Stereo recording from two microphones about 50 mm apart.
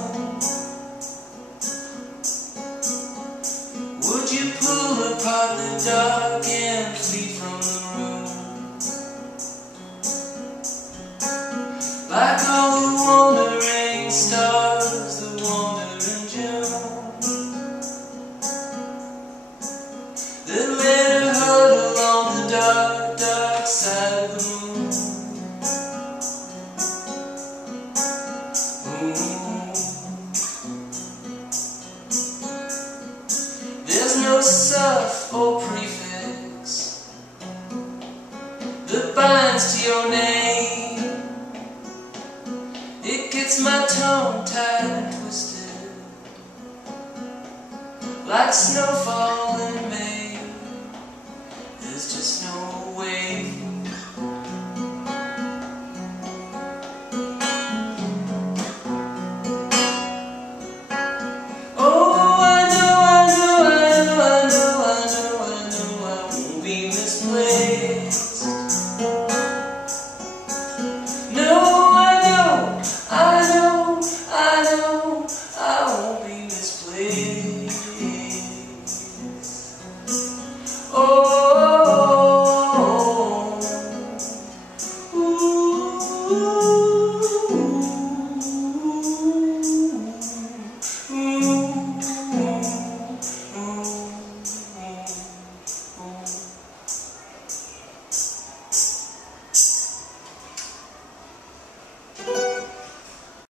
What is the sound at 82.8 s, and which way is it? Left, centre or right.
Music, centre.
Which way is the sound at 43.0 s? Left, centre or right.
Centre.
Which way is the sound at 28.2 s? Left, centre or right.
Centre.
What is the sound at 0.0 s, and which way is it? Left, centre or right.
Music, centre.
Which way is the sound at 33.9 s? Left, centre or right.
Centre.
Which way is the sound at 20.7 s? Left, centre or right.
Centre.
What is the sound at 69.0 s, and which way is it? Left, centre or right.
Music, centre.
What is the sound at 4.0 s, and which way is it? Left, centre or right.
Music, centre.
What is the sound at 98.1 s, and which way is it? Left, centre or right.
Music, centre.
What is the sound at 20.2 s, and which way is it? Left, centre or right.
Music, centre.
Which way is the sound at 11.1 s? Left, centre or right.
Centre.